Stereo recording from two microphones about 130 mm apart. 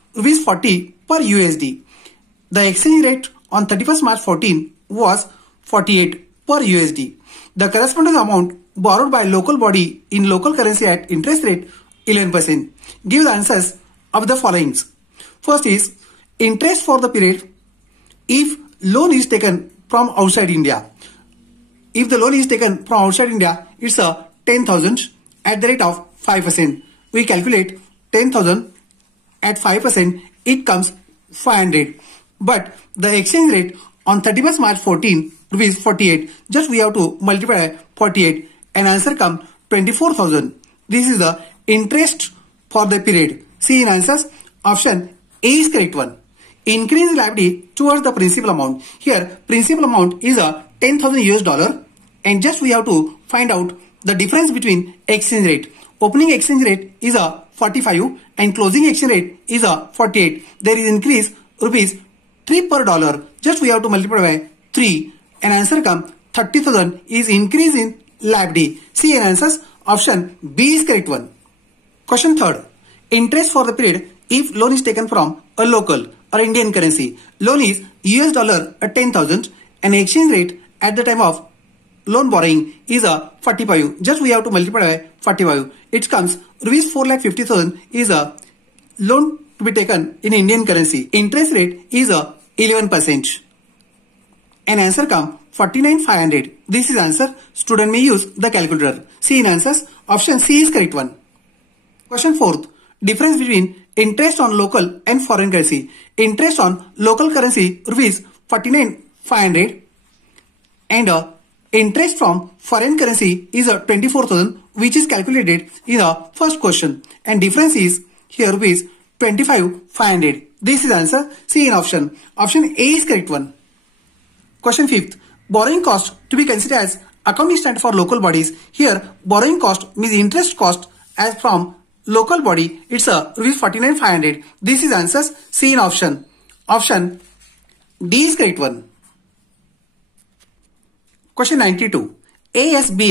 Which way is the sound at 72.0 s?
60° left (ahead or behind).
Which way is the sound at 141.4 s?
45° left (ahead or behind).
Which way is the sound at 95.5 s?
65° left (ahead or behind).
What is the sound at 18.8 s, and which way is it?
Speech, 60° left (ahead or behind).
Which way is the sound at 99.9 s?
80° left.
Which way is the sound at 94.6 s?
60° left (ahead or behind).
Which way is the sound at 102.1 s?
70° left (ahead or behind).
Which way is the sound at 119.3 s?
65° left (ahead or behind).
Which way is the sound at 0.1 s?
55° left (ahead or behind).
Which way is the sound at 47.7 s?
55° left (ahead or behind).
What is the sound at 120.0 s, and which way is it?
Speech, 50° left (ahead or behind).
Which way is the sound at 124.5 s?
55° left (ahead or behind).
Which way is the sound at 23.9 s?
70° left (ahead or behind).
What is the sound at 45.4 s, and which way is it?
A woman's voice, 60° left (ahead or behind).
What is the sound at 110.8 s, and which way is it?
Speech, 65° left (ahead or behind).